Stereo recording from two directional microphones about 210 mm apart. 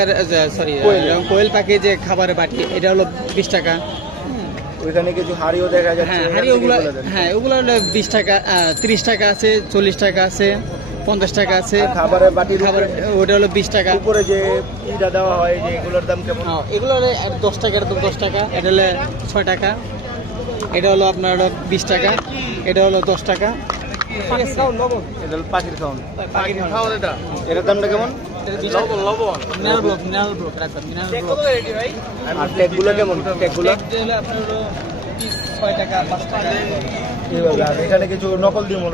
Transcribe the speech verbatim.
Sorry কোয়েল পাখি যে খাবারের বাটি এটা হলো বিশ টাকা। ওইখানে কিছু হাড়িও দেখা যাচ্ছে। হ্যাঁ হাড়ি ওগুলো, হ্যাঁ ওগুলো হলো বিশ টাকা, ত্রিশ টাকা আছে, চল্লিশ টাকা আছে, পঞ্চাশ টাকা আছে। খাবারের বাটি খাবার ওটা হলো বিশ টাকা। উপরে যে এটা দেওয়া হয় যে এগুলোর দাম কেমন? এগুলো হলো দশ টাকা, এটা দশ টাকা, এটা হলো ছয় টাকা, এটা হলো আপনার হলো বিশ টাকা, এটা হলো দশ টাকা। এটা হলো পাখির খাওয়ান, পাখির খাওয়ান। এটা এটার দামটা কেমন? লবণ লবণ মিনারেল ব্লক, মিনারেল ব্লক রাখা, মিনারেল ব্লক। আর ট্যাগগুলো কেমন? ট্যাগগুলো আপনার হলো ছয় টাকা, পাঁচ টাকা এইভাবে। আর এখানে কিছু নকল দিয়ে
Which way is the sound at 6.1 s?
45° right (ahead or behind).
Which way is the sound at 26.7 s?
Centre (ahead or behind).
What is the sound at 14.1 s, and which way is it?
A man's voice, 15° right (ahead or behind).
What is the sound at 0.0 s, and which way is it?
Speech, 40° right (ahead or behind).